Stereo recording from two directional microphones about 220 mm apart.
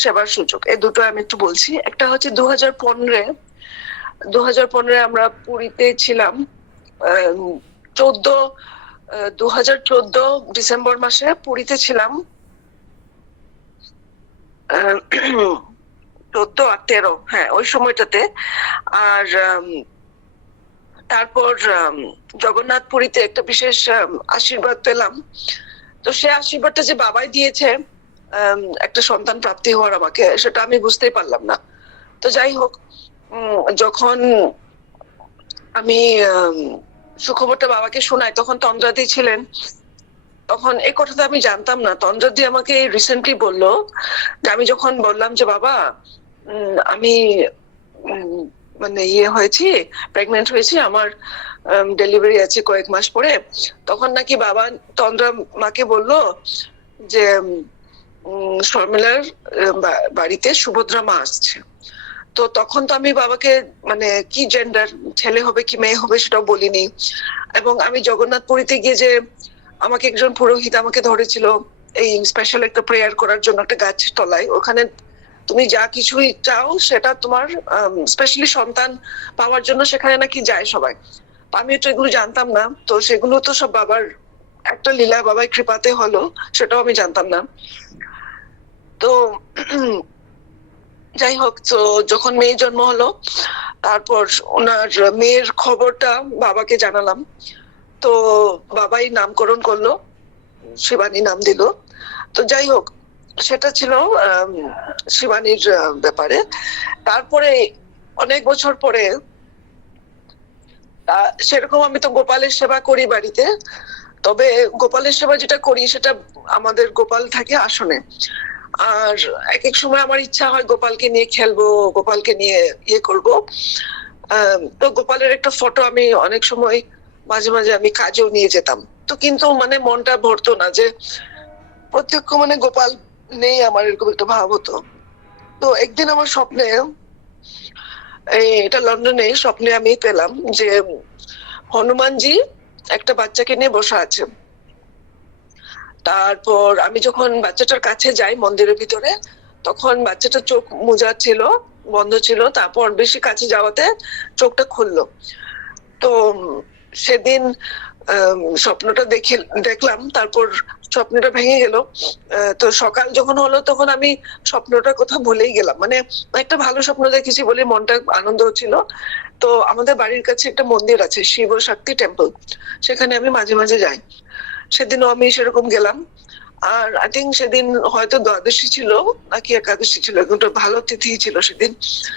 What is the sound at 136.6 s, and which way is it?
A woman's voice, 55° left (ahead or behind).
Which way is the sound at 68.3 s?
55° left (ahead or behind).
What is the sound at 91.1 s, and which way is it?
Speech, 55° left (ahead or behind).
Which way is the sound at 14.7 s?
55° left (ahead or behind).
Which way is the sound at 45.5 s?
55° left (ahead or behind).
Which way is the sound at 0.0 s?
55° left (ahead or behind).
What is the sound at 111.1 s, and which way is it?
Speech, 55° left (ahead or behind).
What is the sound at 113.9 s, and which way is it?
A man's voice, 55° left (ahead or behind).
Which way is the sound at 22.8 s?
55° left (ahead or behind).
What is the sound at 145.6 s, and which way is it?
A man's voice, 55° left (ahead or behind).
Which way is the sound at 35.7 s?
55° left (ahead or behind).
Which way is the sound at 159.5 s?
55° left (ahead or behind).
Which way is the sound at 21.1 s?
55° left (ahead or behind).